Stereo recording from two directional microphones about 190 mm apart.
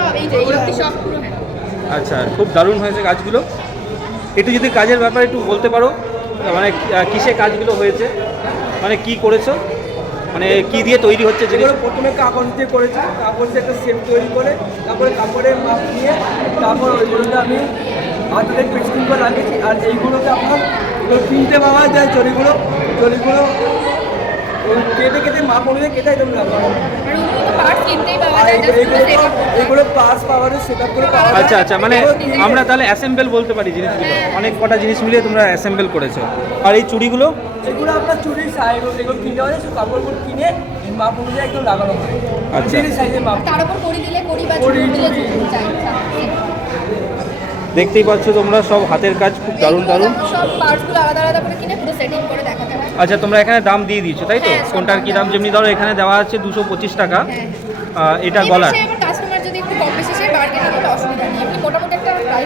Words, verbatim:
আচ্ছা, খুব দারুণ হয়েছে কাজগুলো। একটু যদি কাজের ব্যাপারে একটু বলতে পারো, মানে কিসে কাজগুলো হয়েছে, মানে কি করেছো, মানে কি দিয়ে তৈরি হচ্ছে জিনিস? প্রথমে কাগজ দিয়ে করেছি, কাগজ দিয়ে একটা সেট তৈরি করে তারপরে কাপড়ের মাপ নিয়ে তারপর ওইগুলোকে আমি হাতে পেস্টিং করে লাগিয়েছি। আর এইগুলোকে আপনার কিনতে পাওয়া যায় চড়িগুলো, চড়িগুলো কেটে কেটে মাপ অনুযায়ী কেটে একদম লাগবে। এইগুলো পার্টস পাওয়া যায়, সেট আপ করে পাওয়া যায়। আচ্ছা আচ্ছা, মানে আমরা তাহলে অ্যাসেম্বল বলতে পারি জিনিসগুলো, অনেক কটা জিনিস মিলিয়ে তোমরা অ্যাসেম্বল করেছো। আর এই চুড়িগুলো, এগুলো আপনার চুড়ির সাইজ এগুলো কিনতে পাওয়া যায়, কাপড়গুলো কিনে মাপ অনুযায়ী একদম লাগানো হয়। আচ্ছা, সাইজের মাপ তার উপর করি দিলে করি বা চুড়ি দিলে চুড়ি চাই। দেখতেই পাচ্ছ তোমরা সব হাতের কাজ, খুব দারুণ দারুণ। সব পার্টসগুলো আলাদা আলাদা করে কিনে পুরো সেটিং করে দেখাতে হয়। আচ্ছা, তোমরা এখানে দাম দিয়ে দিয়েছো তাই তো? কোনটার কি দাম? যেমনি ধরো এখানে দেওয়া আছে দুশো পঁচিশ টাকা, এটা গলার। কাস্টমার যদি একটু কম বেশি সে বার্গেনিং করতে অসুবিধা নেই, এমনি মোটামুটি একটা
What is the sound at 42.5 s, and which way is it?
Speech, 10° left (ahead or behind).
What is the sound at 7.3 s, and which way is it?
Speech, 5° left (ahead or behind).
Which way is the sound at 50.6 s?
30° left (ahead or behind).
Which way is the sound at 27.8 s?
60° left (ahead or behind).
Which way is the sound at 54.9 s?
5° left (ahead or behind).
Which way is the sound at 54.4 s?
30° left (ahead or behind).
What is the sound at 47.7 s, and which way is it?
Speech, 10° left (ahead or behind).